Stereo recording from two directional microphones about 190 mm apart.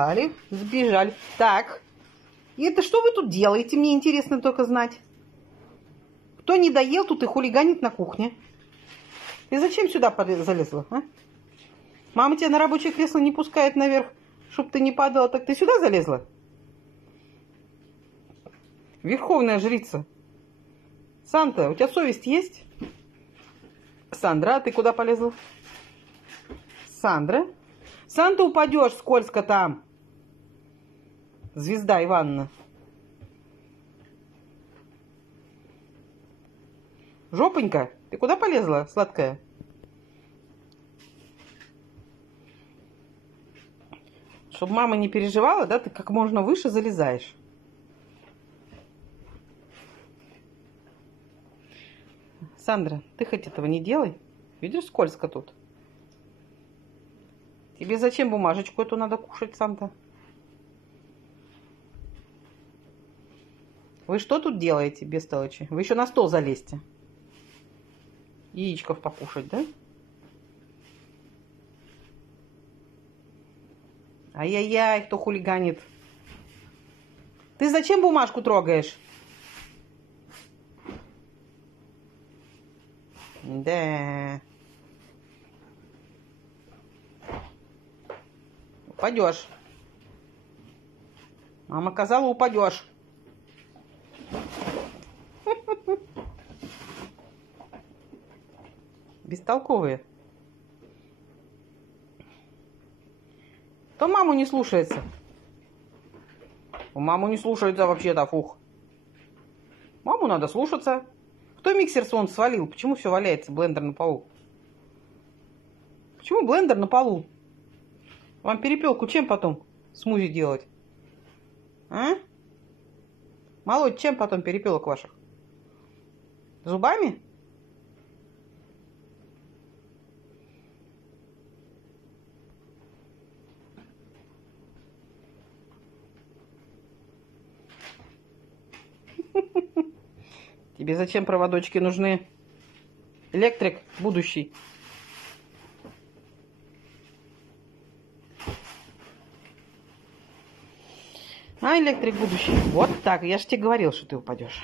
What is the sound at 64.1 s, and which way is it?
Speech, centre (ahead or behind).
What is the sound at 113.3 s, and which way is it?
Speech, 15° right (ahead or behind).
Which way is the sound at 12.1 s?
10° right (ahead or behind).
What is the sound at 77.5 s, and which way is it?
A woman's voice, centre (ahead or behind).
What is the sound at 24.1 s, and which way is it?
A woman's voice, centre (ahead or behind).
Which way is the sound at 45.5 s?
20° right (ahead or behind).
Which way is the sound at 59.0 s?
25° right (ahead or behind).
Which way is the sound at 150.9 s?
Centre (ahead or behind).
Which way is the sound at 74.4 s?
Centre (ahead or behind).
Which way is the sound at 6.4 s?
5° right (ahead or behind).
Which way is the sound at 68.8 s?
15° right (ahead or behind).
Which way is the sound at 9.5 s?
10° right (ahead or behind).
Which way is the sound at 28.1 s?
10° right (ahead or behind).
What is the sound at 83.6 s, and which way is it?
Speech, 5° right (ahead or behind).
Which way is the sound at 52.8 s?
15° right (ahead or behind).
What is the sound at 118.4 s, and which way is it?
Speech, 5° right (ahead or behind).